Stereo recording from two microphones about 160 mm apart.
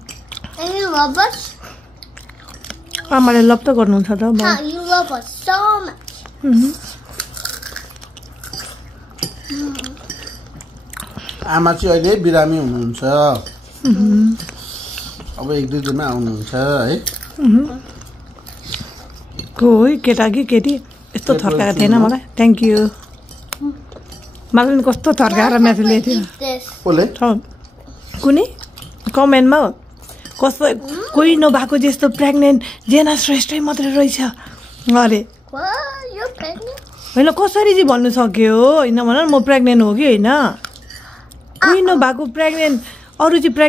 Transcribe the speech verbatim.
And you love us? आमाले लभ त गर्नुहुन्छ त म You love us so much. Mhm. आमा चाहिँ अहिले बिरामी हुनुहुन्छ. Mhm. अब एक दुई दिनमा आउनुहुन्छ है. Mhm. कोही केटा कि केटी यस्तो थर्काएको थिएन मलाई. Thank you. मलाई कस्तो थर्काएर मेसेज लेख्यो. बोले? कुनै कमेन्टमा कस्तो कोही नभएको जस्तो प्रेग्नेन्ट जेना श्रेष्ठै मात्रै रहेछ अरे होइन कसरी चाहिँ भन्नु सक्यो होइन भन म प्रेग्नेन्ट हो कि होइन कोही नभएको प्रेग्नेन्ट अरू चाहिँ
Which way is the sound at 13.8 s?
5° left (ahead or behind).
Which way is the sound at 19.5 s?
10° left (ahead or behind).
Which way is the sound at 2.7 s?
5° left (ahead or behind).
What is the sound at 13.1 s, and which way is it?
Cutlery, 35° right (ahead or behind).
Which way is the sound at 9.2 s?
5° left (ahead or behind).